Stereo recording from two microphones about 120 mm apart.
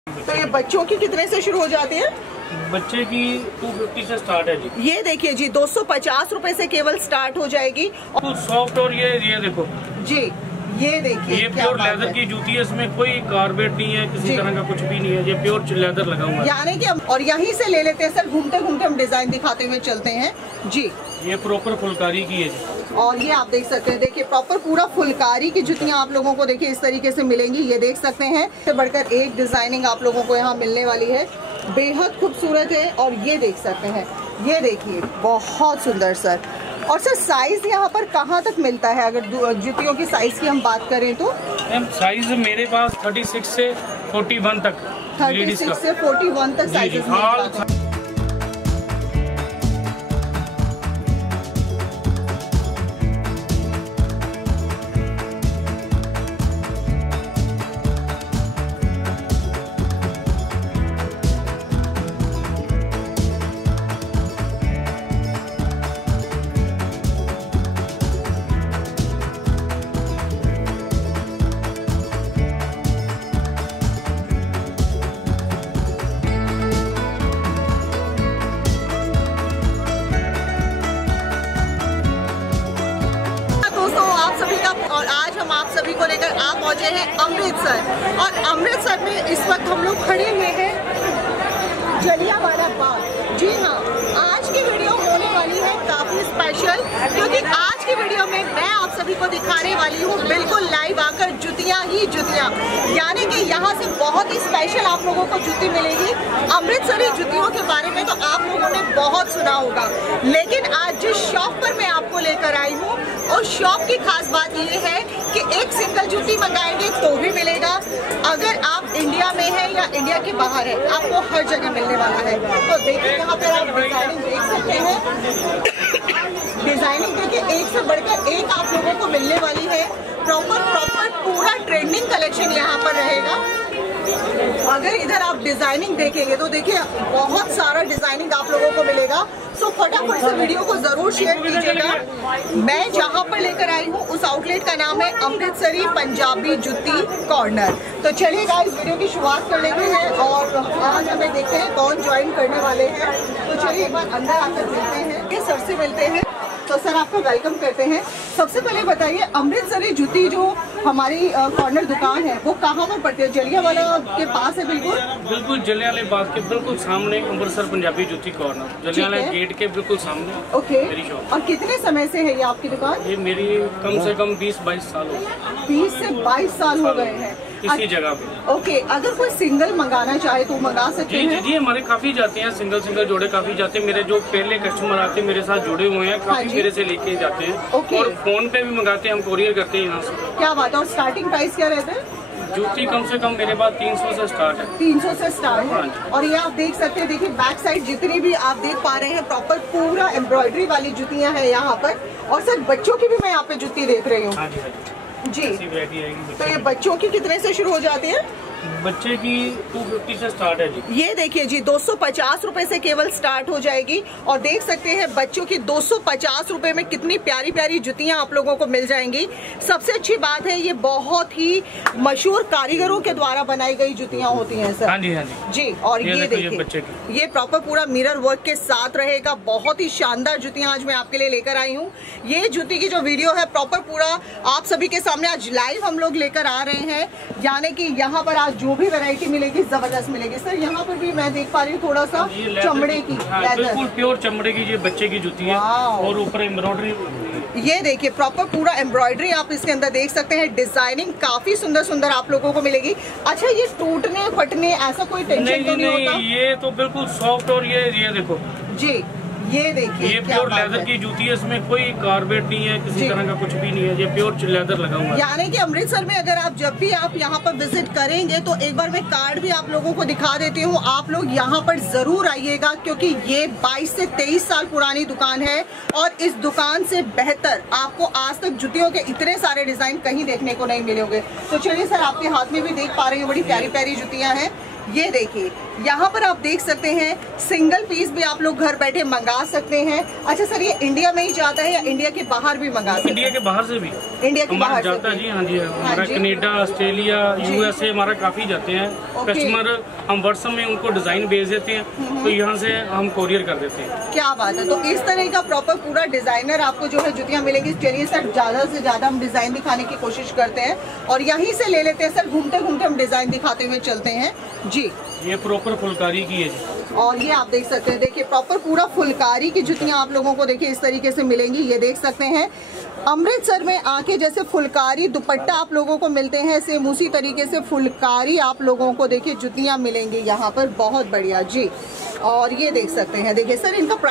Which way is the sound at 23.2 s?
45° right (ahead or behind).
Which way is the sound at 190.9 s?
10° left (ahead or behind).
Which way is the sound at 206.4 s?
20° left (ahead or behind).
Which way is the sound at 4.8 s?
20° left (ahead or behind).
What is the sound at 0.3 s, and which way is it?
A woman's voice, 15° left (ahead or behind).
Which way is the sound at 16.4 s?
20° left (ahead or behind).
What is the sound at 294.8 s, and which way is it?
Speech, 10° right (ahead or behind).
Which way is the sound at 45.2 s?
30° right (ahead or behind).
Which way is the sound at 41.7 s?
10° left (ahead or behind).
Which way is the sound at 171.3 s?
15° left (ahead or behind).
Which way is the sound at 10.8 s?
15° left (ahead or behind).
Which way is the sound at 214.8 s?
10° left (ahead or behind).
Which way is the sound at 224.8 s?
5° right (ahead or behind).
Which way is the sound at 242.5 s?
10° left (ahead or behind).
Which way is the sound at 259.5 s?
15° left (ahead or behind).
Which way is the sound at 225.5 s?
15° left (ahead or behind).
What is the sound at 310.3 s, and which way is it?
A woman's voice, 5° left (ahead or behind).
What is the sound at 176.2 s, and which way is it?
A woman's voice, 10° left (ahead or behind).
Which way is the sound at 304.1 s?
10° left (ahead or behind).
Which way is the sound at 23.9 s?
45° right (ahead or behind).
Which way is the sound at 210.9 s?
20° left (ahead or behind).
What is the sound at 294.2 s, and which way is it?
Speech, 10° left (ahead or behind).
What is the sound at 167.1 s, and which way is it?
Speech, centre (ahead or behind).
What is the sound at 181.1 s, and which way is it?
Speech, 5° right (ahead or behind).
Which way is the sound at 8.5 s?
10° right (ahead or behind).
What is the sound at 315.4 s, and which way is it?
A woman's voice, 10° left (ahead or behind).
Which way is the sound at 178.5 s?
10° left (ahead or behind).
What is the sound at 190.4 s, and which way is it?
A woman's voice, 10° left (ahead or behind).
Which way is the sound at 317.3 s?
45° right (ahead or behind).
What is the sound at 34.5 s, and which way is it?
A woman's voice, 25° right (ahead or behind).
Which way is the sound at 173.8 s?
Centre (ahead or behind).